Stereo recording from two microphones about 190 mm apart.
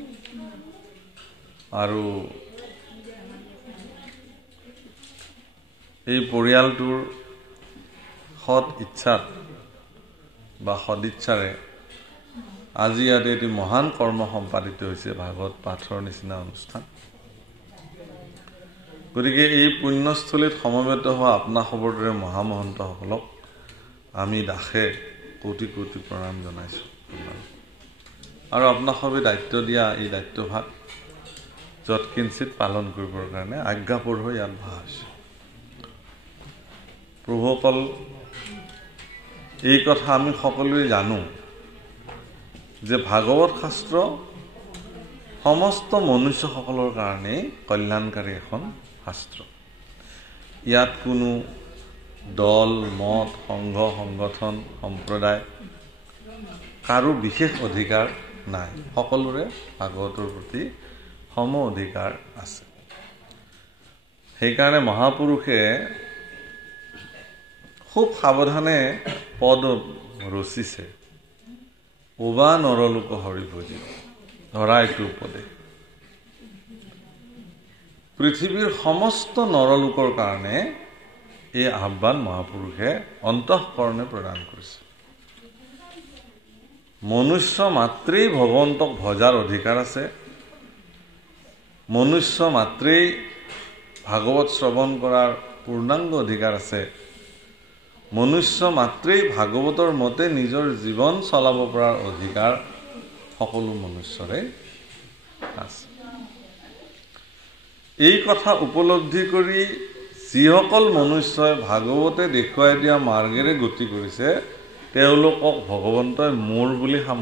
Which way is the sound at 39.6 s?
15° right (ahead or behind).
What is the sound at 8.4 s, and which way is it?
A man's voice, 20° right (ahead or behind).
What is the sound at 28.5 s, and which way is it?
A man's voice, 20° right (ahead or behind).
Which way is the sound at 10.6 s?
15° right (ahead or behind).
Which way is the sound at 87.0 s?
20° right (ahead or behind).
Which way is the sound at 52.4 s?
20° right (ahead or behind).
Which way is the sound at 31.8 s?
10° right (ahead or behind).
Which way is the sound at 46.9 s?
15° right (ahead or behind).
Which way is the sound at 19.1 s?
15° right (ahead or behind).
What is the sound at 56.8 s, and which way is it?
Speech, 15° right (ahead or behind).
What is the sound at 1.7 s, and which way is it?
A man's voice, 10° right (ahead or behind).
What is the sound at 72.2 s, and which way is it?
A man's voice, 20° right (ahead or behind).